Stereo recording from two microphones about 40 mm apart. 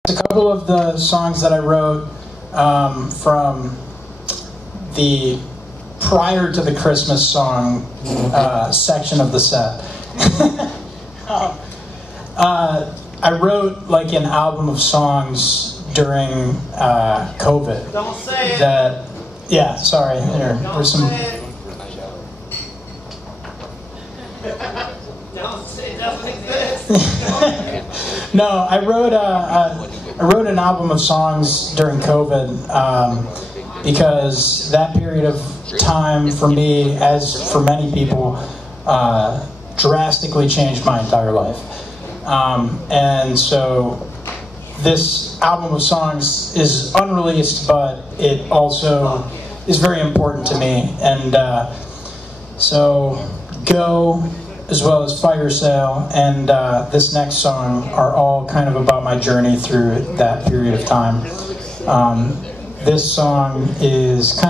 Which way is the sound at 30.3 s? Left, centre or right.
Centre.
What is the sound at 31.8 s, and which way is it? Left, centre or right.
A man's voice, centre.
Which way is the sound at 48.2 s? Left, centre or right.
Centre.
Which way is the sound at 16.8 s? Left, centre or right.
Centre.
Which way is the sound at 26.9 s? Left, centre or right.
Right.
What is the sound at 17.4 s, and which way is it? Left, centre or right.
Speech, centre.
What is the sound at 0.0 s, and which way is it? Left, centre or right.
Speech, centre.